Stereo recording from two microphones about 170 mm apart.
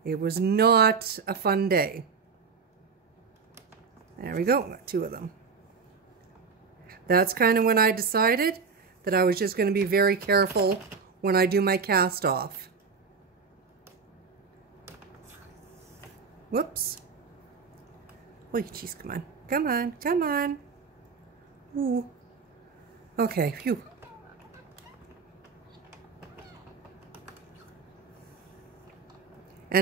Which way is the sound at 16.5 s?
60° right (ahead or behind).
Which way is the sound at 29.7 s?
60° right (ahead or behind).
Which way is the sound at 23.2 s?
65° right (ahead or behind).